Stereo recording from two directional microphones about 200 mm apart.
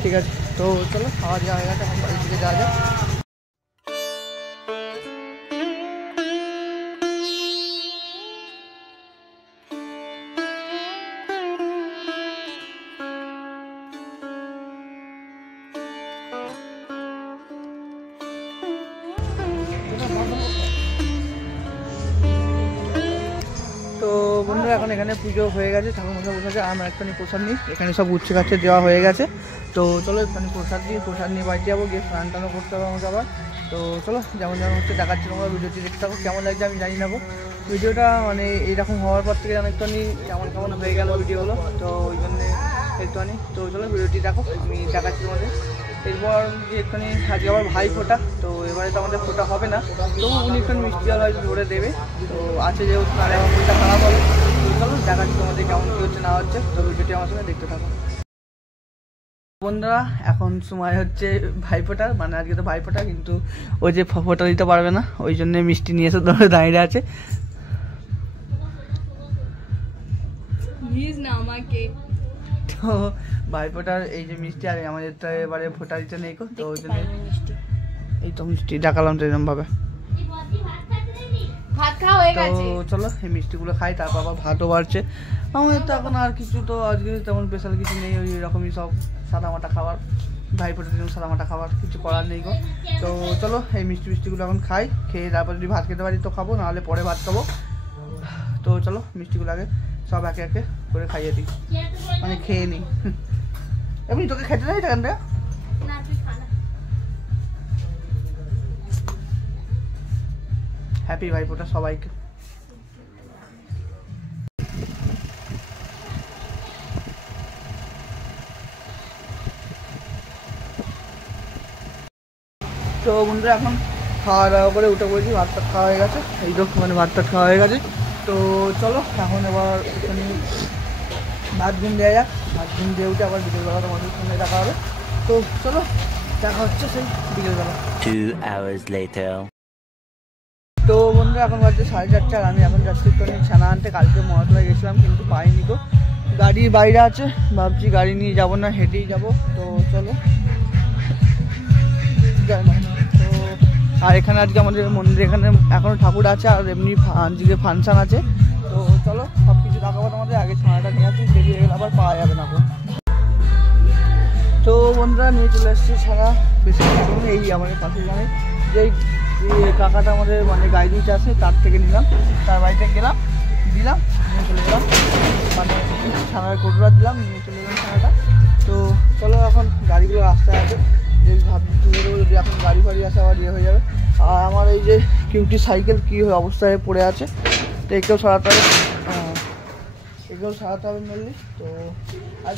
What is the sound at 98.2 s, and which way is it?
Music, centre (ahead or behind).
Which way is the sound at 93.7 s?
10° left (ahead or behind).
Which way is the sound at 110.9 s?
5° left (ahead or behind).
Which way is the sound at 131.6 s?
15° right (ahead or behind).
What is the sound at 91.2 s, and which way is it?
Speech, centre (ahead or behind).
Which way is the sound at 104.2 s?
5° left (ahead or behind).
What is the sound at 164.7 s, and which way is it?
Speech, 20° right (ahead or behind).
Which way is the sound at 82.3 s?
Centre (ahead or behind).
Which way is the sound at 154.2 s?
30° left (ahead or behind).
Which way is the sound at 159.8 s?
10° right (ahead or behind).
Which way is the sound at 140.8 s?
5° right (ahead or behind).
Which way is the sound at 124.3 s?
5° right (ahead or behind).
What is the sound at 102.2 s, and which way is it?
A woman's voice, 15° left (ahead or behind).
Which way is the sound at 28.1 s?
20° right (ahead or behind).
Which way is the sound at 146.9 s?
5° left (ahead or behind).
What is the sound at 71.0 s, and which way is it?
Music, 35° left (ahead or behind).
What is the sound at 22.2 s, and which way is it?
Music, centre (ahead or behind).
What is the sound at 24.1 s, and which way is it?
Speech, 10° left (ahead or behind).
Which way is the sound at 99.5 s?
5° left (ahead or behind).